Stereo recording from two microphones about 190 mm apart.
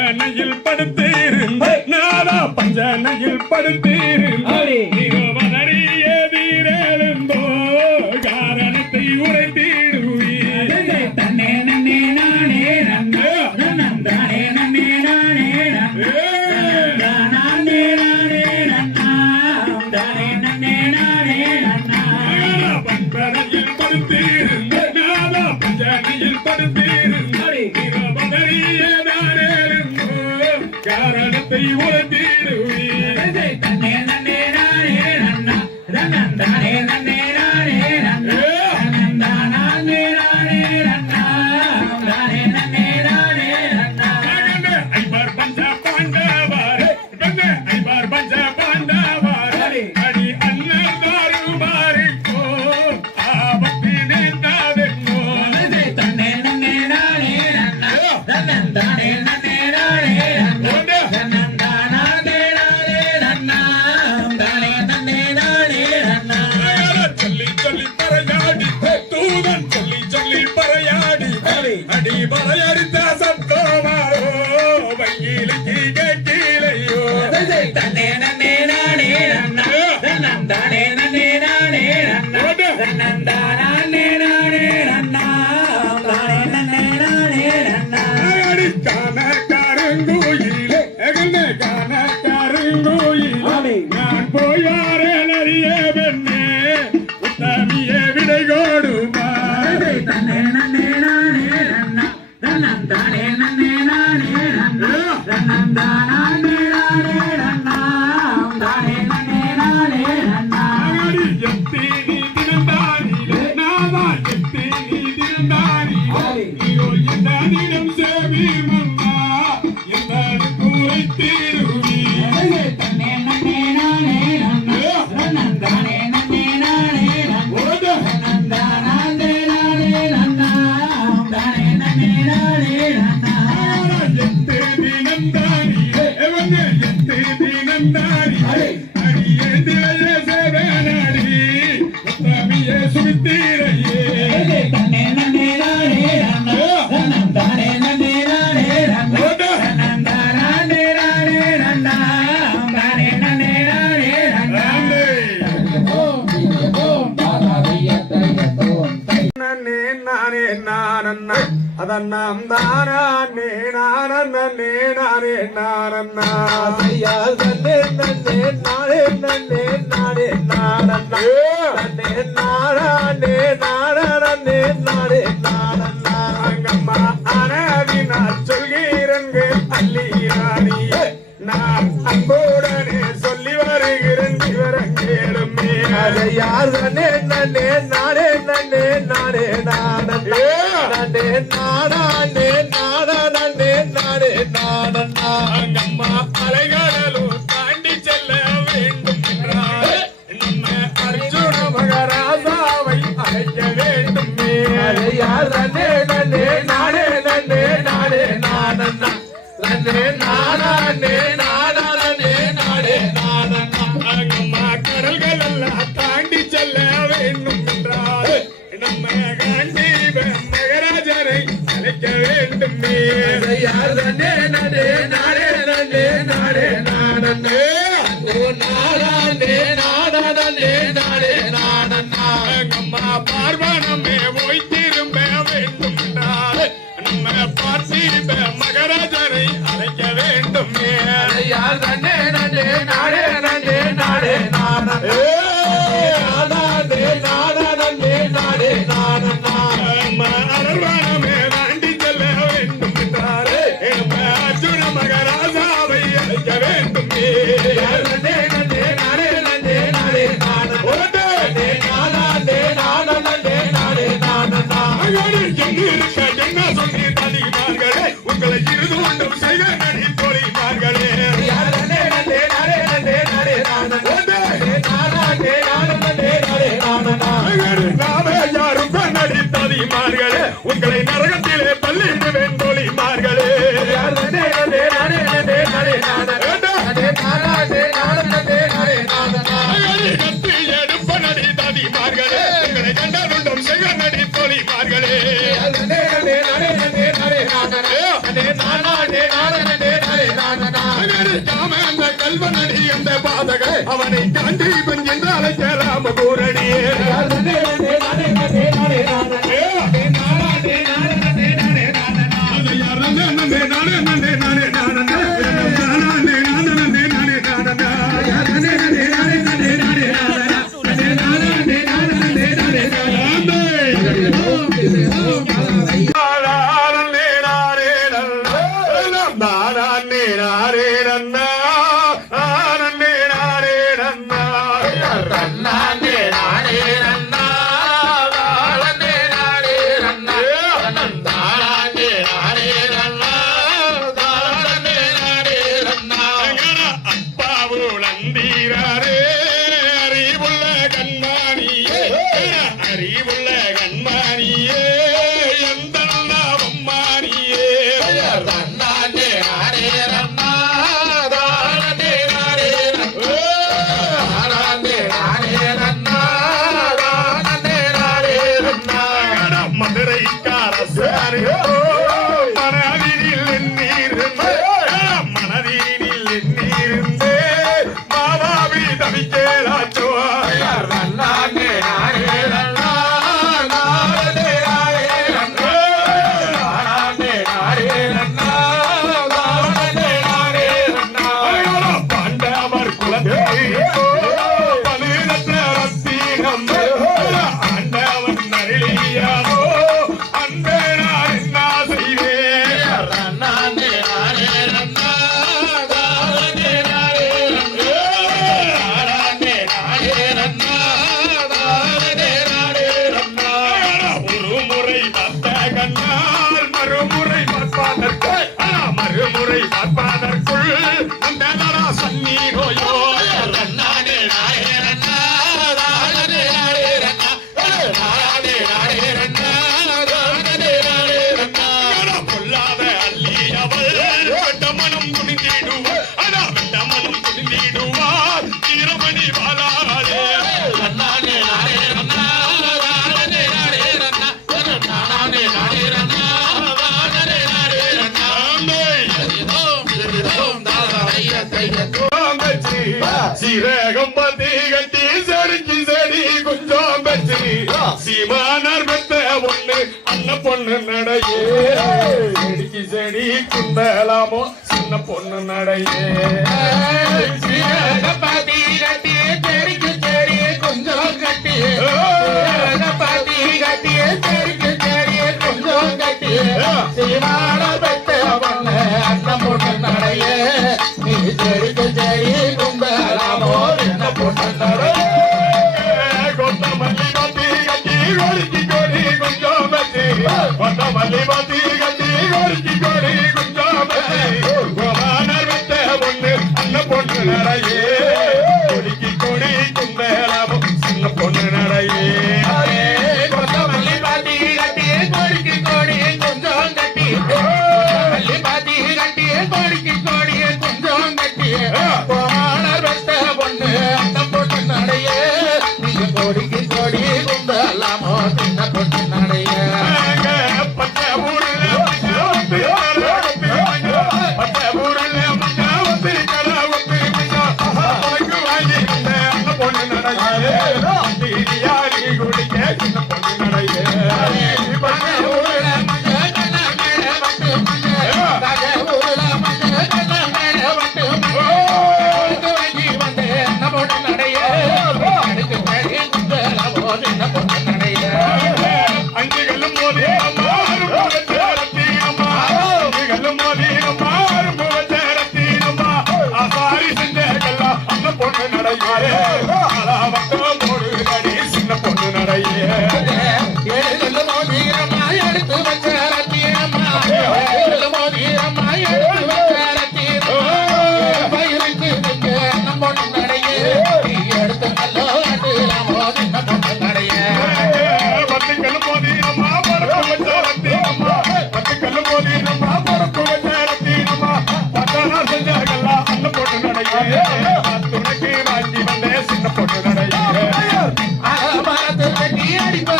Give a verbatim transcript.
பஞ்சனையில் படுத்திருந்த நாடா பஞ்சனையில் படுத்திருந்த மிகவதறிய வீரெழுந்தோ காரணத்தை உரைத்திடுவி தன்னே நன்னே நானே நன்னே நந்தானே நன்னே நானே நன்னானே நானே நன்னா தானே நன்னே நானே நன்னா பஞ்சனையில் படுத்திருந்த நாடா பஞ்சனையில் படுத்திருந்த காரணத்தை உரைத்திடுவி தன்னே நன்னே நானே நன்னா தன்னந்தானே நன்னே நானே நன்னா தன்னந்தானே நானே நன்னா தானே நன்னே நானே நன்னா ஐவர் பஞ்ச பாண்டவாரே தன்னே ஐவர் பஞ்ச பாண்டவாரே அடி அன்னதாரு மாறிக்கோ ஆபத்தினே தாவென்னோ தன்னே நன்னே நானே நன்னா தன்னந்தானே நன்னே நானே அடி பறையடித்த சத்தமாரோ வங்கிலுக்கு கேட்டிலையோ தன்னே நன்னே நானே நன்னா தன்னந்தானே நன்னே நானே நன்னா தன்னந்தானே நானே நன்னா தானே நன்னே நானே நன்னா அடி கான கருங்குயிலே எகனே கான கருங்குயிலே நான் போயாரே நரிய பெண்ணே உத்தமியே விடை கொடுமா தன்னே நன்னே நானே தன்னந்தானே நன்னே நானே நன்னா தன்னந்தானே நானே நன்னா தானே நன்னே நானே நன்னா எத்தி நீ தினந்தானிலே நாதா எத்தி நீ தினந்தானிலே நீயோ எந்தனிடம் சேவி மன்னா எந்தனு கூரைத்திருவி தன்னே நன்னே நானே நன்னா தன்னந்தானே நன்னே நானே நன்னா தன்னந்தானே நானே நன்னா தானே நன்னே நானே நன்னா எத்து தினந்தானிலே எவனே எத்து தினந்தானிலே அடியே திரையே சேவனாடி உத்தமியே சுமித்திரையே தன்னே நன்னே நானே நன்னா தன்னந்தானே நன்னே நானே நன்னா தன்னந்தானே நானே நன்னா தானே நன்னே நானே நன்னா ஓ ஓ தாராவிய தயத்தோ நானே நானண்ணா அதன்னாம் தானே நானே நானே நானண்ணா ஐயா நன்னே நன்னே நானே நன்னே நானே நானண்ணா நன்னே நானே நானே நானே நானண்ணா அங்கம்மா அனதி நான் சொல்கிறேங்க அள்ளி ராணி நான் அன்போடனே சொல்லி வருகிறேன் விவரங்கேளுமே யார் நன்னே நன்னே நானே நன்னே நானே நானண்ணா நன்னே நானே நானே நானே நானண்ணா அங்கம்மா அலைகளலும் தாண்டி செல்ல வேண்டும் என்றார் நம்ம அர்ஜுன மகராஜாவை அழைக்க வேண்டுமே யார் நன்னே நன்னே நானே நன்னே நானே நானண்ணா நன்னே நானே நானே நானே நானண்ணா அங்கம்மா கடல்கள் எல்லாம் தாண்டி செல்ல வேண்டும் என்றார் நம்ம காண்டீபன் மகராஜனை அழைக்க வேண்டுமே யார் நன்னே நன்னே நானே நன்னே நானே நானண்ணே ஓ நானே நானே நானே நானண்ணா அங்கம்மா பார்வனமே போய் திரும்ப வேண்டும் என்றார் நம்ம பார்த்திப மகராஜனை அழைக்க வேண்டுமே யார் நன்னே நன்னே நானே நன்னே நானே நானண்ணே நானே நானே நானே நானண்ணா அரண்மனமே தாண்டி செல்ல வேண்டும் என்றாரே அர்ஜுன மகராஜாவை அழைக்க வேண்டுமே நன்னே நன்னே நானே நன்னே நானே நானே நானே நானே நானே நானண்ணா என்ன சொல்லி தனிமார்களே உங்களை இருந்து கொண்டும் செய்க நடி தோழிமார்களே நன்னே நன்னே நானே நன்னே நானே நானே நானே நானே நானண்ணா நாமே யாரும் நடி தனிமார்களே உங்களை நரகத்திலே தள்ளிடுவேன் தோழிமார்களே நன்னே நன்னே நானே நன்னே நானே நானே நானே நானே நானண்ணா கத்தி எடுப்ப நடி தனிமார்களே உங்களை கண்டாலும் செய்க நடி தோழிமார்களே நன்னே நன்னே நானே நன்னே நானே நானே நானே நானே நானே நானே கல்வனடி அந்த பாதக அவனை தாண்டி கொஞ்சம் அழைக்கலாம கூரடியே சிறகம்பத்தி கட்டி சரிக்கு சரி கொஞ்சம் பச்சி சீமானார் பெத்த பொண்ணு அண்ண பொண்ணு நடையே செடிக்கு செடி குந்தலாமோ சின்ன பொண்ணு நடையே சிறகம்பத்தி கட்டி சரிக்கு சரி கொஞ்சம் கட்டி சிறகம்பத்தி கட்டி சரிக்கு சரி கொஞ்சம் கட்டி சீமானார் பெத்த பொண்ணு அண்ண பொண்ணு நடையே நீ செடிக்கு சரி குந்தலாமோ சின்ன பொண்ணு நடையே கொத்தமல்லி பத்தி கட்டி கொடிக்கு கொடி கொஞ்சம் பத்தி கொத்தமல்லி பத்தி கட்டி கொடிக்கு கொடி கொஞ்சம் பத்தி கோமானர் பெத்த பொண்ணு அண்ண பொண்ணு நடையே கொடிக்கு கொடி குந்தலாமோ சின்ன பொண்ணு நடையே கொத்தமல்லி பத்தி கட்டி கொடிக்கு கொடி கொஞ்சம் கட்டி கொத்தமல்லி பத்தி கட்டி கொடிக்கு கொடி கொஞ்சம் கட்டி கோமானர் பெத்த பொண்ணு அண்ண பொண்ணு நடையே கொடிக்கு கொடி குந்தலாமோ சின்ன பொண்ணு நடையே பச்சை ஊரில் பச்சை ஊரில் மஞ்சாவத்து கலாவத்து உனக்கு வாங்கி அந்த பொண்ணு நடையே யாரி குடிக்க சின்ன பொண்ணு நடையே பச்சை ஊரில் மஞ்ச கண்ண மேல வட்டு மஞ்ச பச்சை ஊரில் மஞ்ச கண்ண மேல வட்டு உனக்கு வாங்கி வந்த அந்த பொண்ணு நடையே அஞ்சுகளும் மோதி அம்மாறு முகத்தேரத்தி அம்மா அஞ்சுகளும் மோதி அம்மாறு முகத்தேரத்தி அம்மா அசாரி செஞ்சேகல்லா அந்த பொண்ணு நடையே அலாவட்டம் போடு நடி சின்ன பொண்ணு நடையே ஏழுகளும் மோதி அம்மா எடுத்து வச்சேரத்தி அம்மா ஏழுகளும் மோதி அம்மா எடுத்து வச்சேரத்தி பயிருக்கு நிற்க அந்த பொண்ணு நடையே எடுத்து நல்ல ஆட்டுலாமோ சின்ன பொண்ணு நடையே பத்துக்கள் மோதி அம்மா பரப்பு வச்சாரத்தி அம்மா பத்துக்கள் மோதி அம்மா பரப்பு வச்சாரத்தி அம்மா பத்தானா செஞ்சாகல்லா அந்த பொண்ணு நடையே துணைக்கு வாங்கி வந்தே சின்ன பொண்ணு நடையே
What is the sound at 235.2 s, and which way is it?
Music, 45° right (ahead or behind).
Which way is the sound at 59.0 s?
65° left (ahead or behind).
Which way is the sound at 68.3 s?
70° left (ahead or behind).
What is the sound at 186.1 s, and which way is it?
Music, 15° right (ahead or behind).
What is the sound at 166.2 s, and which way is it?
Music, 15° left (ahead or behind).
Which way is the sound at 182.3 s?
10° left (ahead or behind).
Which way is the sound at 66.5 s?
70° left (ahead or behind).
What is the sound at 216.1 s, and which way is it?
Music, 55° right (ahead or behind).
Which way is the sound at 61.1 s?
65° left (ahead or behind).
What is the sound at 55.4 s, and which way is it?
Music, 60° left (ahead or behind).